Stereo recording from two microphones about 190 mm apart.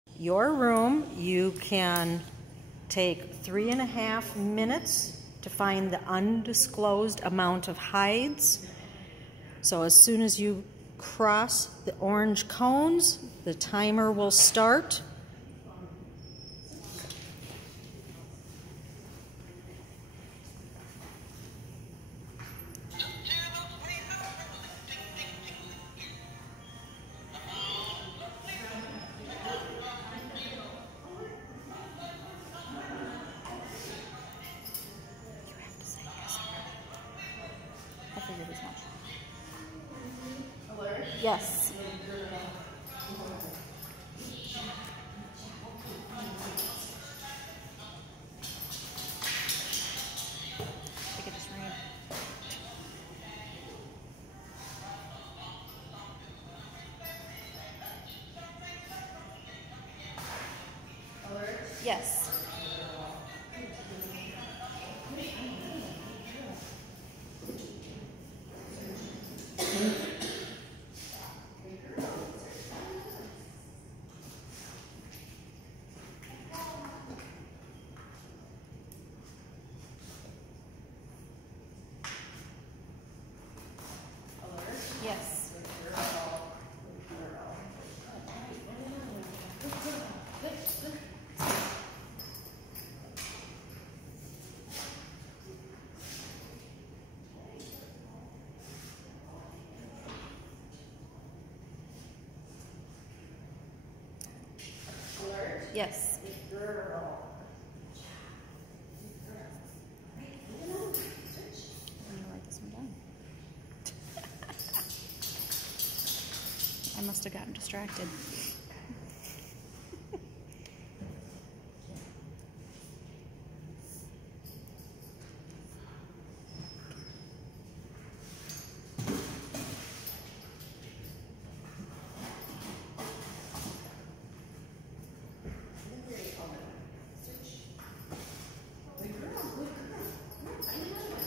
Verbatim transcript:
your room, you can take three and a half minutes to find the undisclosed amount of hides. So as soon as you cross the orange cones, the timer will start. Yes. I could just read. Alert? Yes. Yes. Alert? Yes. Girl. I must have gotten distracted.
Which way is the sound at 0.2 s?
10° left (ahead or behind).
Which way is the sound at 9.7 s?
20° left (ahead or behind).